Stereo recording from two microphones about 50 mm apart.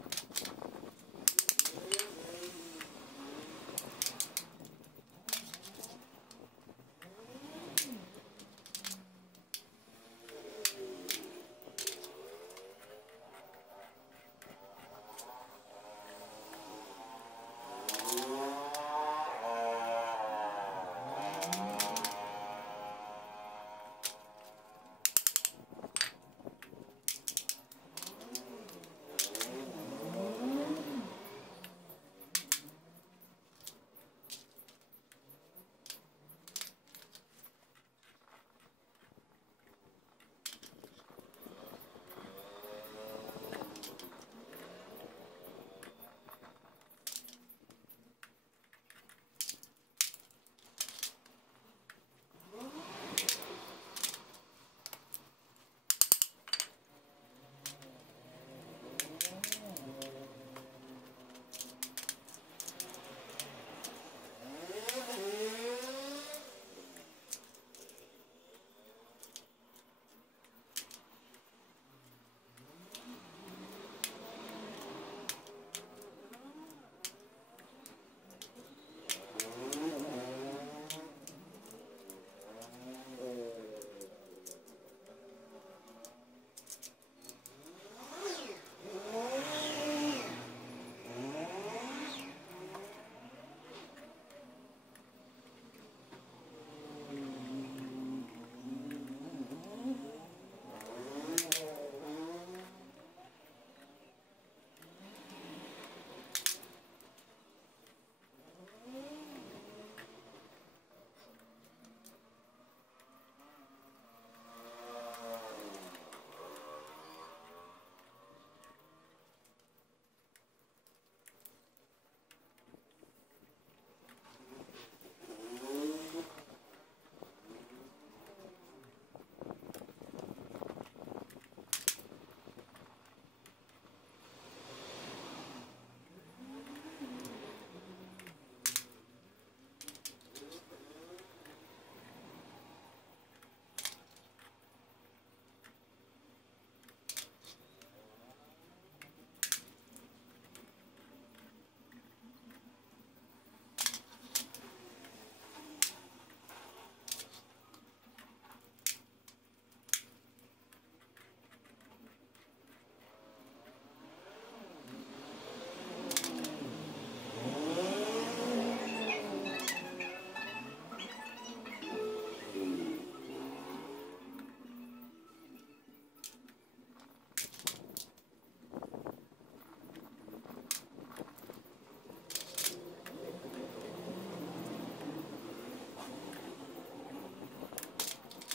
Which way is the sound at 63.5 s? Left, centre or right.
Left.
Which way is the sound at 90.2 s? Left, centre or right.
Left.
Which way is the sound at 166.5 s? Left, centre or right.
Left.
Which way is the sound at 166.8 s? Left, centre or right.
Centre.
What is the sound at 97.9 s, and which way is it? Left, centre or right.
Music, left.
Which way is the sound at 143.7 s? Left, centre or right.
Centre.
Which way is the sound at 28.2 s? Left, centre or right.
Centre.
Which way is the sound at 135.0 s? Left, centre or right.
Left.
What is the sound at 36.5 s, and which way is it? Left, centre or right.
Coin, centre.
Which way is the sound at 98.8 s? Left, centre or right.
Centre.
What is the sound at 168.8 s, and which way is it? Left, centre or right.
Music, left.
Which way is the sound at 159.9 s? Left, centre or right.
Centre.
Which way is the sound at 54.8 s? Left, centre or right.
Centre.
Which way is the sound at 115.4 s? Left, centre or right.
Left.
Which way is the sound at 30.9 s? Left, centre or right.
Centre.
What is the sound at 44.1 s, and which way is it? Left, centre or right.
Sewing machine, centre.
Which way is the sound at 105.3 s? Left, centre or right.
Left.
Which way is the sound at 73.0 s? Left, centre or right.
Centre.